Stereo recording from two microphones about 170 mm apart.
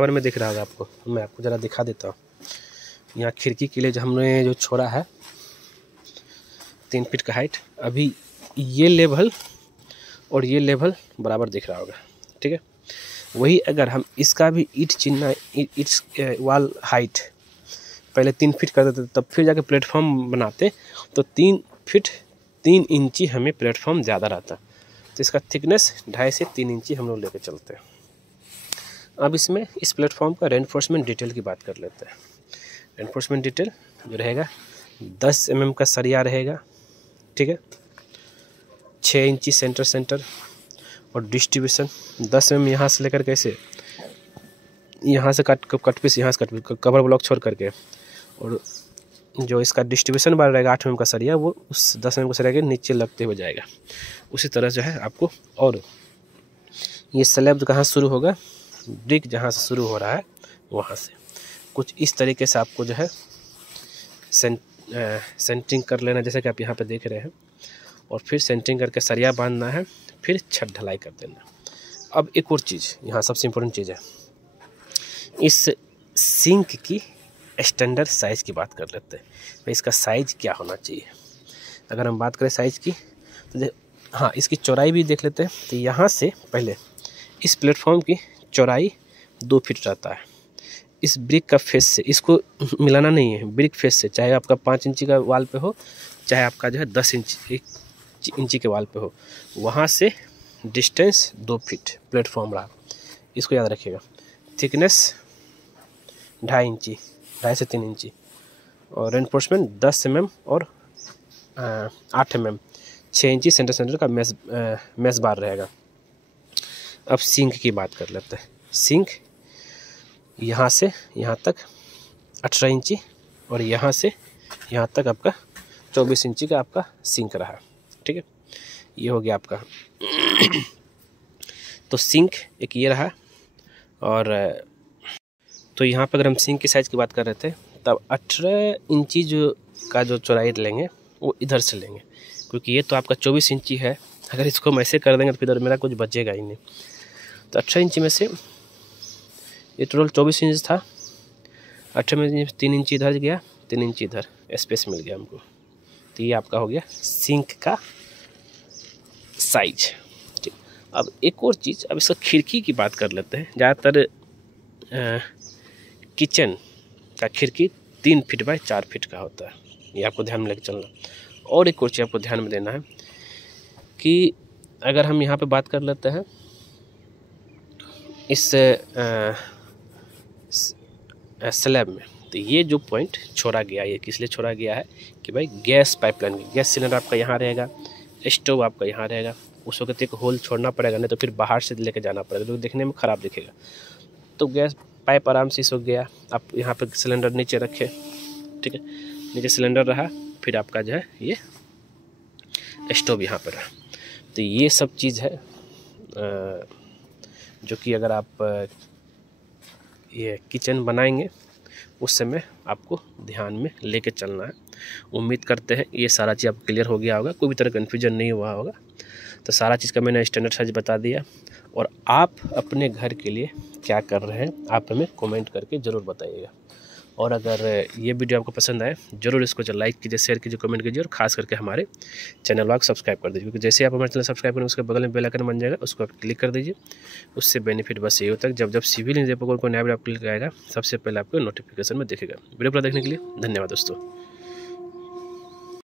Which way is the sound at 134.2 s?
10° left (ahead or behind).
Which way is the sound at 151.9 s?
10° left (ahead or behind).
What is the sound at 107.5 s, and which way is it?
Speech, 30° left (ahead or behind).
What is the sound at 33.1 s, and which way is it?
Speech, 20° left (ahead or behind).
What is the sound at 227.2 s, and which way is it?
Speech, 30° left (ahead or behind).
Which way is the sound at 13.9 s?
Centre (ahead or behind).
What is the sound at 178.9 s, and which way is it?
Speech, 15° left (ahead or behind).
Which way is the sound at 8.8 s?
10° left (ahead or behind).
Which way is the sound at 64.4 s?
15° left (ahead or behind).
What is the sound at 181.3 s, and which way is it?
Speech, 15° left (ahead or behind).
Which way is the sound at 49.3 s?
15° left (ahead or behind).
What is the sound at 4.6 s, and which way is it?
Speech, 30° left (ahead or behind).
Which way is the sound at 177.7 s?
20° left (ahead or behind).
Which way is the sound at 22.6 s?
25° left (ahead or behind).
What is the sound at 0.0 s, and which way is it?
Speech, 10° left (ahead or behind).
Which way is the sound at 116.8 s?
20° left (ahead or behind).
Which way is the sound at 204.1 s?
25° left (ahead or behind).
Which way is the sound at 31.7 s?
20° left (ahead or behind).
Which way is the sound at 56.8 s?
25° left (ahead or behind).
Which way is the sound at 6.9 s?
10° left (ahead or behind).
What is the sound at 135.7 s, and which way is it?
Speech, 10° left (ahead or behind).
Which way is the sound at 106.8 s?
15° left (ahead or behind).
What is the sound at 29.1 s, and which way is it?
Speech, 20° left (ahead or behind).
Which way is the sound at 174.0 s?
10° left (ahead or behind).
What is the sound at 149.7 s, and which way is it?
Speech, 20° left (ahead or behind).